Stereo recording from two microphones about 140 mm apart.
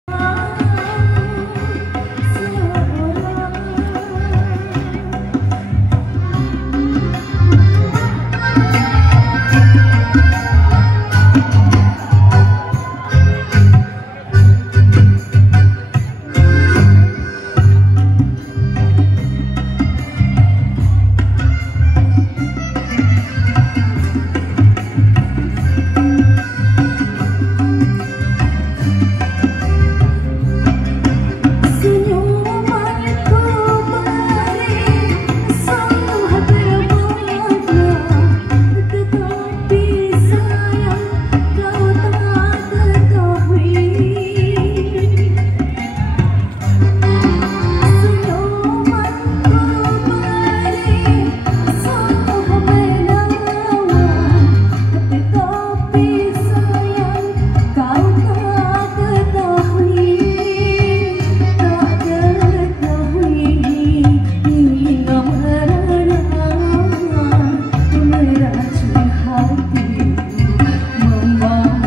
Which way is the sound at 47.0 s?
25° left (ahead or behind).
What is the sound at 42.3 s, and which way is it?
Music, 25° left (ahead or behind).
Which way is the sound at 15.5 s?
25° left (ahead or behind).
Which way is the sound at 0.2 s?
30° left (ahead or behind).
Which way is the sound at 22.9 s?
25° left (ahead or behind).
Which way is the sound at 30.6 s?
25° left (ahead or behind).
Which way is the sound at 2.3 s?
25° left (ahead or behind).